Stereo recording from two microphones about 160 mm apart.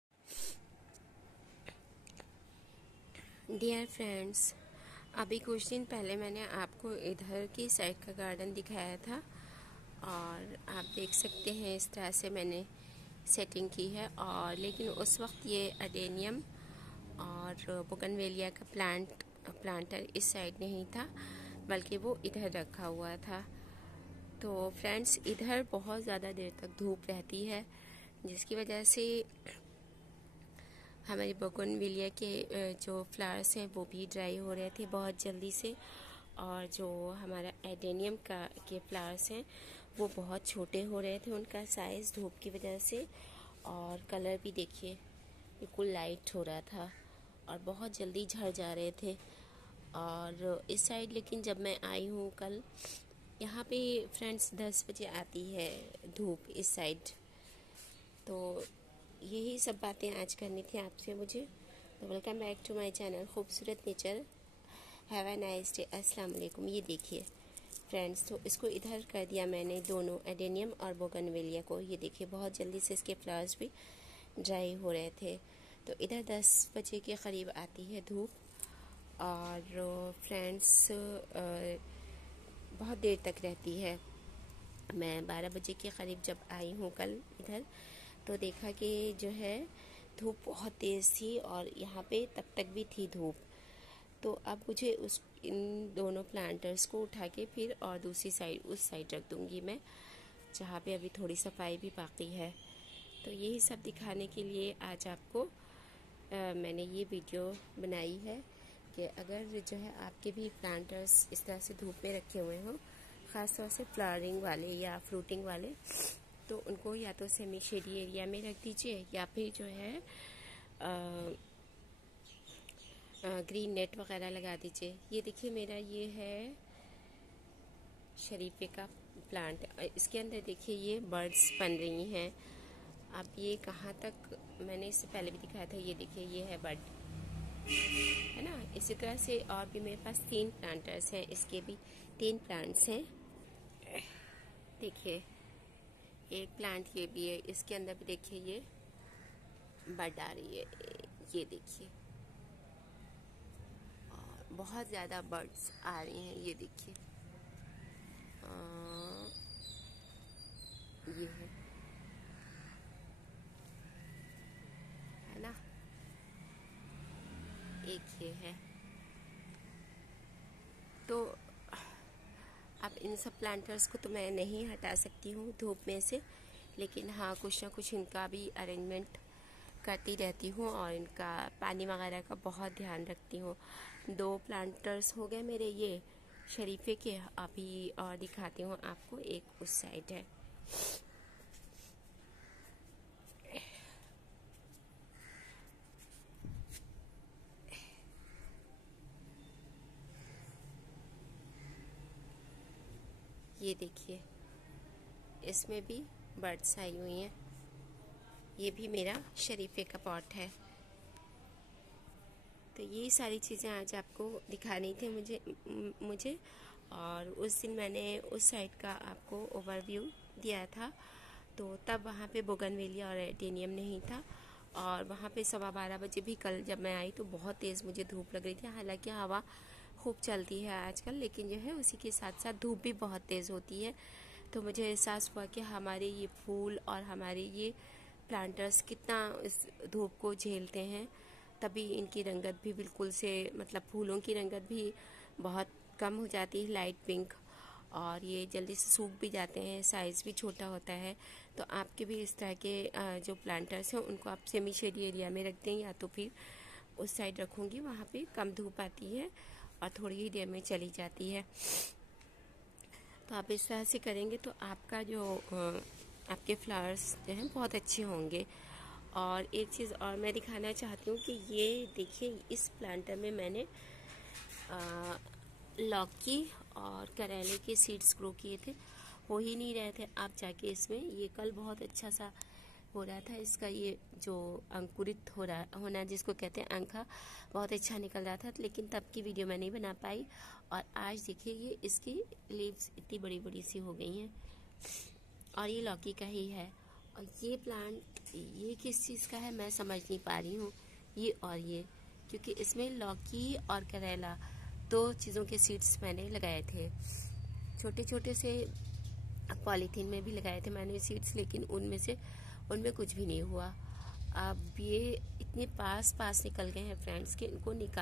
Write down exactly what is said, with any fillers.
Dear friends, अभी कुछ दिन पहले मैंने आपको इधर की साइड का गार्डन दिखाया था और आप देख सकते हैं इस तरह से मैंने सेटिंग की है। और लेकिन उस वक्त ये अडेनियम और बोगनवेलिया का प्लांट प्लांटर इस साइड नहीं था, बल्कि वो इधर रखा हुआ था। तो फ्रेंड्स, इधर बहुत ज़्यादा देर तक धूप रहती है, जिसकी वजह से हमारी बोगनवेलिया के जो फ्लावर्स हैं वो भी ड्राई हो रहे थे बहुत जल्दी से, और जो हमारा एडेनियम का के फ्लावर्स हैं वो बहुत छोटे हो रहे थे, उनका साइज़ धूप की वजह से। और कलर भी देखिए बिल्कुल लाइट हो रहा था और बहुत जल्दी झड़ जा रहे थे। और इस साइड लेकिन जब मैं आई हूँ कल, यहाँ पे फ्रेंड्स दस बजे आती है धूप इस साइड। तो यही सब बातें आज करनी थी आपसे मुझे। तो welcome back to my channel खूबसूरत nature. Have a nice day. अस्सलाम वालेकुम। ये देखिए फ्रेंड्स, तो इसको इधर कर दिया मैंने, दोनों एडेनियम और बोगनवेलिया को। ये देखिए बहुत जल्दी से इसके फ्लावर्स भी ड्राई हो रहे थे। तो इधर दस बजे के करीब आती है धूप। और फ्रेंड्स बहुत देर तक रहती है। मैं बारह बजे के करीब जब आई हूँ कल इधर, तो देखा कि जो है धूप बहुत तेज़ थी और यहाँ पे तब तक भी थी धूप। तो अब मुझे उस इन दोनों प्लांटर्स को उठा के फिर और दूसरी साइड उस साइड रख दूँगी मैं, जहाँ पे अभी थोड़ी सफाई भी बाकी है। तो यही सब दिखाने के लिए आज आपको आ, मैंने ये वीडियो बनाई है कि अगर जो है आपके भी प्लांटर्स इस तरह से धूप में रखे हुए हों, ख़ास तौर से फ्लावरिंग वाले या फ्रूटिंग वाले, तो उनको या तो सेमी शेडी एरिया में रख दीजिए या फिर जो है आ, आ, ग्रीन नेट वगैरह लगा दीजिए। ये देखिए मेरा ये है शरीफे का प्लांट। इसके अंदर देखिए ये बर्ड्स बन रही हैं। अब ये कहाँ तक, मैंने इससे पहले भी दिखाया था, ये देखिए ये है बर्ड, है ना। इसी तरह से और भी मेरे पास तीन प्लांटर्स हैं, इसके भी तीन प्लांट्स हैं। देखिए एक प्लांट ये भी है, इसके अंदर भी देखिए ये बड आ रही है, ये देखिए, और बहुत ज़्यादा बर्ड्स आ रही हैं। ये देखिए ये है है ना, एक ये है। तो अब इन सब प्लांटर्स को तो मैं नहीं हटा सकती हूँ धूप में से, लेकिन हाँ कुछ ना कुछ इनका भी अरेंजमेंट करती रहती हूँ और इनका पानी वगैरह का बहुत ध्यान रखती हूँ। दो प्लांटर्स हो गए मेरे ये शरीफे के, अभी और दिखाती हूँ आपको, एक उस साइड है। ये देखिए इसमें भी बर्ड्स आई हुई हैं। ये भी मेरा शरीफे का पॉट है। तो ये सारी चीज़ें आज आपको दिखानी थी मुझे मुझे और उस दिन मैंने उस साइड का आपको ओवरव्यू दिया था, तो तब वहाँ पे बोगनवेलिया और एडेनियम नहीं था। और वहाँ पे सवा बारह बजे भी कल जब मैं आई तो बहुत तेज़ मुझे धूप लग रही थी। हालांकि हवा खूब चलती है आजकल, लेकिन जो है उसी के साथ साथ धूप भी बहुत तेज़ होती है। तो मुझे एहसास हुआ कि हमारे ये फूल और हमारे ये प्लांटर्स कितना इस धूप को झेलते हैं, तभी इनकी रंगत भी बिल्कुल से, मतलब फूलों की रंगत भी बहुत कम हो जाती है, लाइट पिंक, और ये जल्दी से सूख भी जाते हैं, साइज़ भी छोटा होता है। तो आपके भी इस तरह के जो प्लांटर्स हैं उनको आप सेमी शेडी एरिया में रख दें, या तो फिर उस साइड रखूँगी, वहाँ पे कम धूप आती है और थोड़ी ही देर में चली जाती है। तो आप इस तरह से करेंगे तो आपका जो आपके फ्लावर्स जो हैं बहुत अच्छे होंगे। और एक चीज़ और मैं दिखाना चाहती हूँ कि ये देखिए इस प्लांटर में मैंने आ, लौकी और करेले के सीड्स ग्रो किए थे, हो ही नहीं रहे थे। आप जाके इसमें, ये कल बहुत अच्छा सा हो रहा था, इसका ये जो अंकुरित हो रहा होना जिसको कहते हैं अंखा, बहुत अच्छा निकल रहा था, लेकिन तब की वीडियो मैं नहीं बना पाई। और आज देखिए ये इसकी लीव्स इतनी बड़ी बड़ी सी हो गई हैं, और ये लौकी का ही है। और ये प्लांट ये किस चीज़ का है मैं समझ नहीं पा रही हूँ, ये और ये, क्योंकि इसमें लौकी और करेला दो चीज़ों के सीड्स मैंने लगाए थे, छोटे छोटे से पॉलीथीन में भी लगाए थे मैंने सीड्स, लेकिन उनमें से उनमें कुछ भी नहीं हुआ। अब ये इतने पास पास निकल गए हैं फ्रेंड्स कि इनको निकाल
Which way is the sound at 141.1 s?
5° right (ahead or behind).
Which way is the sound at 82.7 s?
5° right (ahead or behind).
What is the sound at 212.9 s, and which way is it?
A woman's voice, centre (ahead or behind).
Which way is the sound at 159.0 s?
20° left (ahead or behind).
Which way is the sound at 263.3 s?
5° left (ahead or behind).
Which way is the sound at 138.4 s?
5° left (ahead or behind).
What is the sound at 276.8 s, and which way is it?
A woman's voice, centre (ahead or behind).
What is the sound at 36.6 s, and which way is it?
A woman's voice, 10° left (ahead or behind).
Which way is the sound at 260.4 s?
5° right (ahead or behind).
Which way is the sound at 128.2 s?
10° left (ahead or behind).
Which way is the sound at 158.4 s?
20° left (ahead or behind).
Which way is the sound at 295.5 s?
Centre (ahead or behind).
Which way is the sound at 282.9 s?
5° left (ahead or behind).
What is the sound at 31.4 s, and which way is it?
A woman's voice, centre (ahead or behind).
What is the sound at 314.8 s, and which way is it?
A woman's voice, 10° left (ahead or behind).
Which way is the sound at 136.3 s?
5° left (ahead or behind).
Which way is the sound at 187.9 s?
Centre (ahead or behind).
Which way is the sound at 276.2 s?
10° left (ahead or behind).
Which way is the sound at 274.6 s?
5° left (ahead or behind).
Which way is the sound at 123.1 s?
5° left (ahead or behind).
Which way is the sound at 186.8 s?
5° left (ahead or behind).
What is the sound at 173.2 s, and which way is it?
A woman's voice, centre (ahead or behind).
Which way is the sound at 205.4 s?
Centre (ahead or behind).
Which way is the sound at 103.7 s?
Centre (ahead or behind).